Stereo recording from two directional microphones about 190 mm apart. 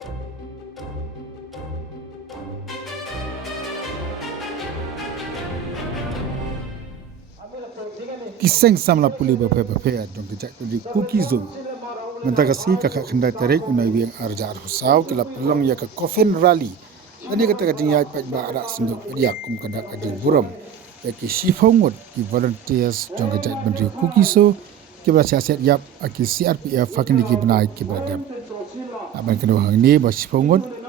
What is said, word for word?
Kiseng samla puli bape bape ya jom kejak jadi cookie zo. Mentah kasih kakak kendai tarik unai biang arjar husau kila pelong ya ke coffin rally. Tadi kata kajing ya pak ba arak senduk dia kum kandak kajing buram. Bagi shifongod ki volunteers jom kejak bendri cookie zo kibra siasat yap aki C R P F fakin diki benai kibra dem. Aban kedua hang ni ba shifongod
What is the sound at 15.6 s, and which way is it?
Speech, 55° right (ahead or behind).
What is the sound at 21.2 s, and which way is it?
Speech, 50° right (ahead or behind).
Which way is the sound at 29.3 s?
55° right (ahead or behind).